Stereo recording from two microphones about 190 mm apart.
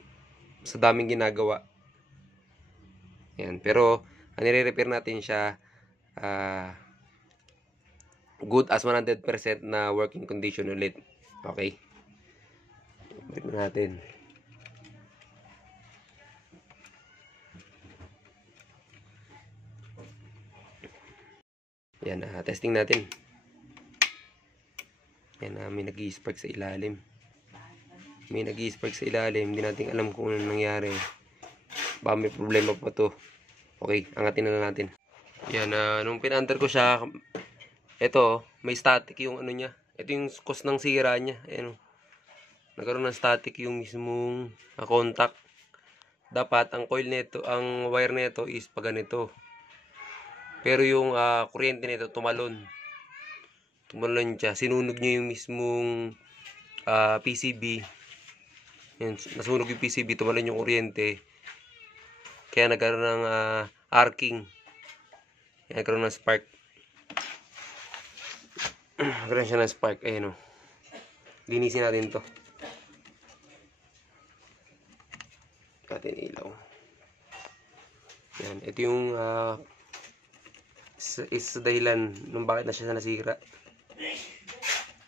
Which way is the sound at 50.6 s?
Centre (ahead or behind).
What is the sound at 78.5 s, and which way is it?
Speech, centre (ahead or behind).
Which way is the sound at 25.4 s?
Centre (ahead or behind).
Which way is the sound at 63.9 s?
Centre (ahead or behind).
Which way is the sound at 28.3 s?
Centre (ahead or behind).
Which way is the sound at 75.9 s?
15° left (ahead or behind).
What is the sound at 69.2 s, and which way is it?
Speech, 15° right (ahead or behind).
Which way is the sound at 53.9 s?
Centre (ahead or behind).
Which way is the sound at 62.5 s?
Centre (ahead or behind).